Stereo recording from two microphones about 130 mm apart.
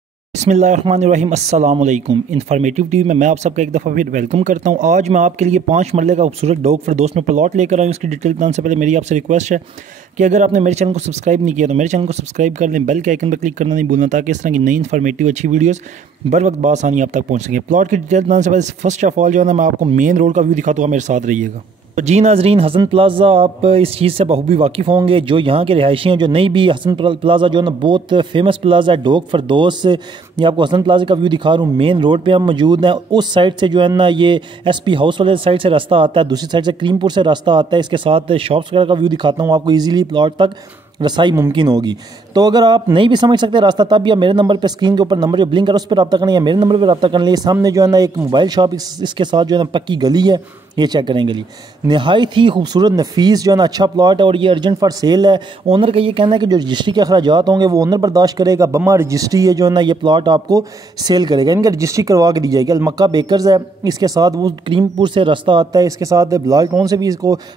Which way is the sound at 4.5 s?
70° right (ahead or behind).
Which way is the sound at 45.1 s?
35° right (ahead or behind).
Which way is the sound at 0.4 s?
65° right (ahead or behind).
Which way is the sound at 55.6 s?
45° right (ahead or behind).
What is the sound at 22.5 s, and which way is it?
A man's voice, 45° right (ahead or behind).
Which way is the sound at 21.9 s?
60° right (ahead or behind).